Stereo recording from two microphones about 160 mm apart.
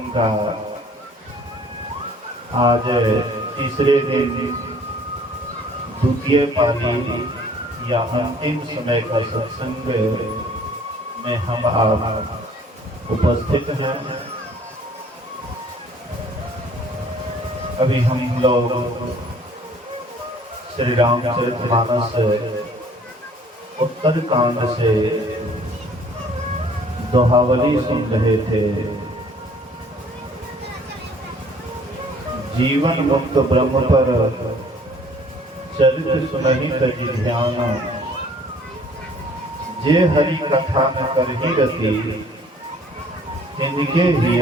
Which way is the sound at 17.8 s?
35° right (ahead or behind).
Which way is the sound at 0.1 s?
35° right (ahead or behind).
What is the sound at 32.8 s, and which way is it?
A man's voice, 30° right (ahead or behind).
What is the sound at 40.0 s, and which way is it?
A man's voice, 30° right (ahead or behind).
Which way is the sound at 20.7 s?
30° right (ahead or behind).